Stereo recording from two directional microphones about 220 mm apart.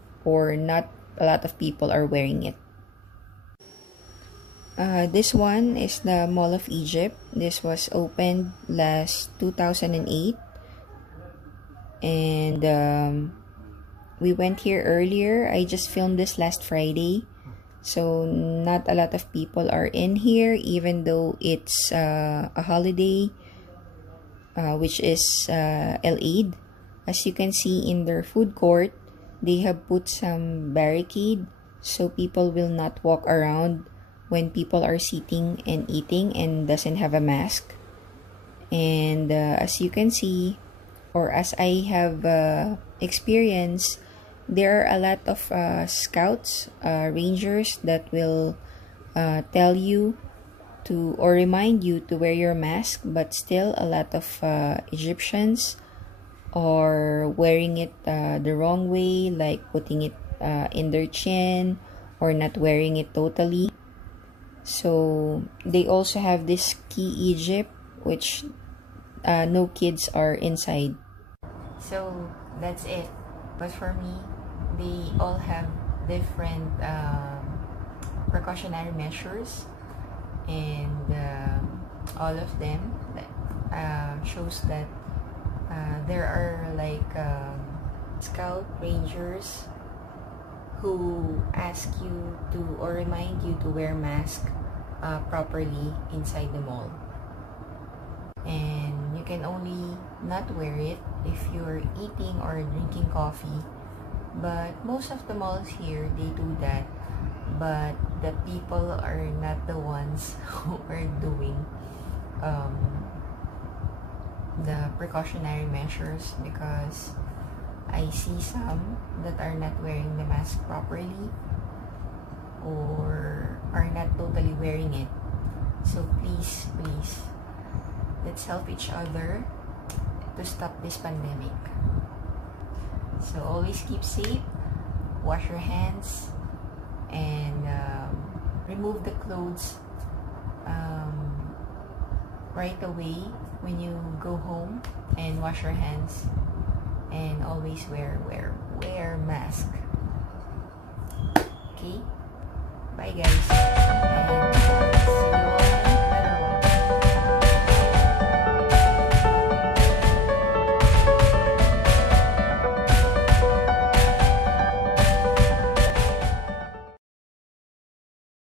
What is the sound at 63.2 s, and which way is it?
Speech, 30° left (ahead or behind).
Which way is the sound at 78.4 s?
5° right (ahead or behind).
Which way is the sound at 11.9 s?
30° left (ahead or behind).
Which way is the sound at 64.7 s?
30° left (ahead or behind).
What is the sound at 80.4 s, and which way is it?
Speech, 5° right (ahead or behind).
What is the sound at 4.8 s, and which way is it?
Speech, 35° left (ahead or behind).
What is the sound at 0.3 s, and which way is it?
Speech, 35° left (ahead or behind).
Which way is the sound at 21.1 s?
35° left (ahead or behind).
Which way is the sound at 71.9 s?
5° right (ahead or behind).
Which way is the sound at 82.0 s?
5° right (ahead or behind).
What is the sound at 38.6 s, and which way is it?
Speech, 30° left (ahead or behind).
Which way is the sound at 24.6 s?
30° left (ahead or behind).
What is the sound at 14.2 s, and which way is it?
Speech, 35° left (ahead or behind).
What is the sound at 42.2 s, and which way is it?
Speech, 30° left (ahead or behind).